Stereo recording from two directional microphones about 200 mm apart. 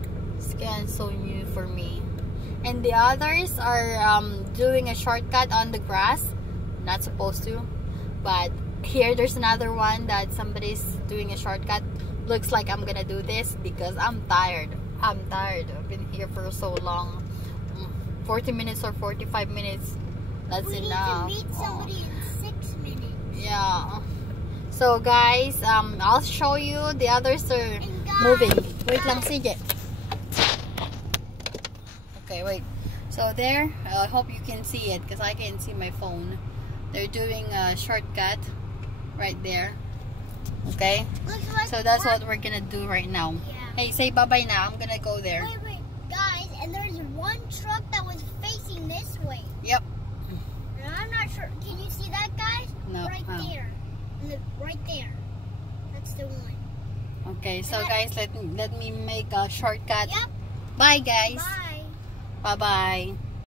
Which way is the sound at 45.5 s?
20° left (ahead or behind).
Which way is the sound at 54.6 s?
45° right (ahead or behind).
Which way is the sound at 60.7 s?
40° left (ahead or behind).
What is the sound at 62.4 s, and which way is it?
A woman's voice, centre (ahead or behind).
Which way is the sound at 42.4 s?
10° left (ahead or behind).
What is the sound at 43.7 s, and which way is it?
A woman's voice, 30° left (ahead or behind).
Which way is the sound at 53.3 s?
15° left (ahead or behind).